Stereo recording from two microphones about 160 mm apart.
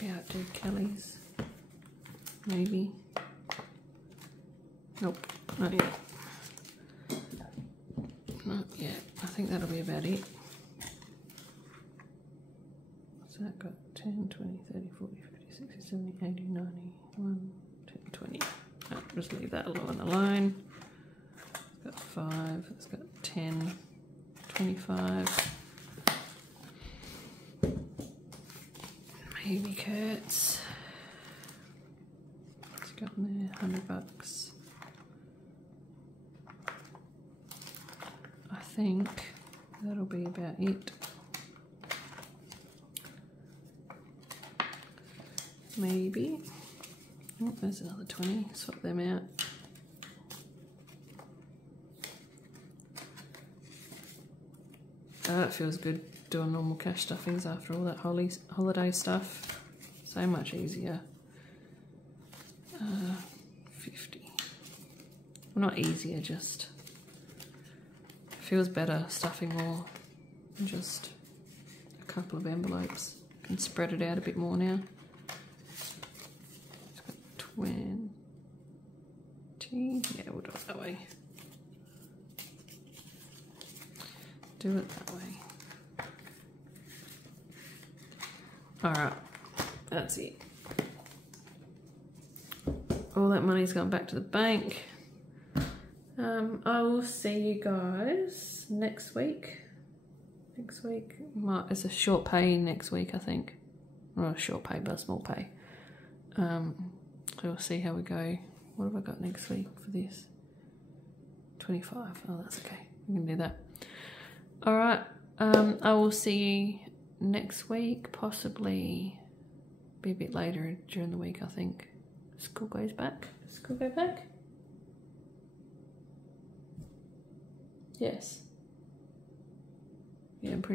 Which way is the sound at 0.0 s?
10° right (ahead or behind).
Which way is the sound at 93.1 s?
15° right (ahead or behind).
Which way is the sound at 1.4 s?
5° left (ahead or behind).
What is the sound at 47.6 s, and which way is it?
Speech, centre (ahead or behind).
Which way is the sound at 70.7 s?
20° left (ahead or behind).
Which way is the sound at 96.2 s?
10° right (ahead or behind).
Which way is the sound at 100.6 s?
10° right (ahead or behind).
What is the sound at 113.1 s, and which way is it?
Speech, centre (ahead or behind).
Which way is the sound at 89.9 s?
20° right (ahead or behind).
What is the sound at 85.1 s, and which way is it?
Speech, 20° right (ahead or behind).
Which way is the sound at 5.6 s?
15° right (ahead or behind).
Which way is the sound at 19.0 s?
5° right (ahead or behind).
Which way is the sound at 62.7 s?
5° left (ahead or behind).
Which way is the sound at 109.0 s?
5° right (ahead or behind).